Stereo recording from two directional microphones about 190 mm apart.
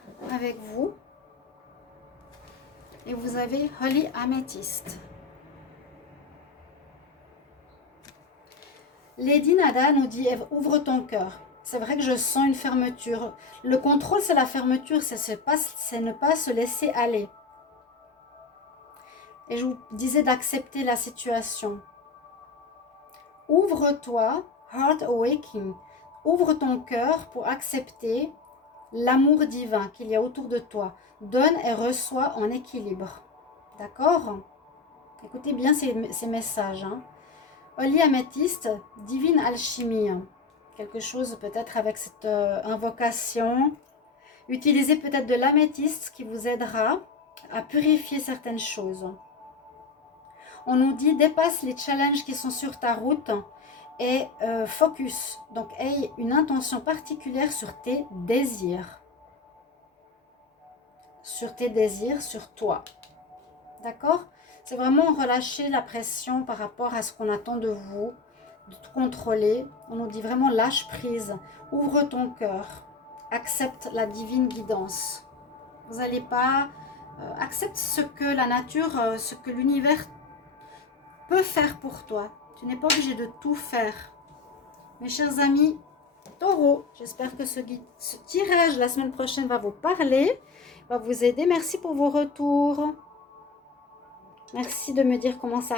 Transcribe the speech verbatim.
avec vous. Et vous avez Holy Amethyst. Lady Nada nous dit, ouvre ton cœur. C'est vrai que je sens une fermeture. Le contrôle, c'est la fermeture, c'est ne pas se laisser aller. Et je vous disais d'accepter la situation. Ouvre-toi, Heart Awakening. Ouvre ton cœur pour accepter l'amour divin qu'il y a autour de toi. Donne et reçois en équilibre. D'accord? Écoutez bien ces, ces messages. Hein. Holy Amethyst, divine alchimie. Quelque chose peut-être avec cette euh, invocation. Utilisez peut-être de l'améthyste qui vous aidera à purifier certaines choses. On nous dit dépasse les challenges qui sont sur ta route et euh, focus. Donc aie une intention particulière sur tes désirs. Sur tes désirs, sur toi. D'accord? C'est vraiment relâcher la pression par rapport à ce qu'on attend de vous, de tout contrôler. On nous dit vraiment lâche prise, ouvre ton cœur, accepte la divine guidance. Vous n'allez pas, euh, accepte ce que la nature, euh, ce que l'univers peut faire pour toi. Tu n'es pas obligé de tout faire. Mes chers amis, Taureau, j'espère que ce, ce tirage la semaine prochaine va vous parler, va vous aider. Merci pour vos retours. Merci de me dire comment ça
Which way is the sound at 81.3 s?
55° left (ahead or behind).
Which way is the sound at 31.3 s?
40° left (ahead or behind).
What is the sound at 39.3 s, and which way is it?
A woman's voice, 40° left (ahead or behind).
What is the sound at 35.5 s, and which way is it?
A woman's voice, 40° left (ahead or behind).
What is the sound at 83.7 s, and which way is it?
A woman's voice, 55° left (ahead or behind).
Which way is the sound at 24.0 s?
40° left (ahead or behind).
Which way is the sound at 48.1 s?
45° left (ahead or behind).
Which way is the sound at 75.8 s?
50° left (ahead or behind).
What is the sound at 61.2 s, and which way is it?
Speech, 40° left (ahead or behind).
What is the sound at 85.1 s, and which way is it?
A woman's voice, 55° left (ahead or behind).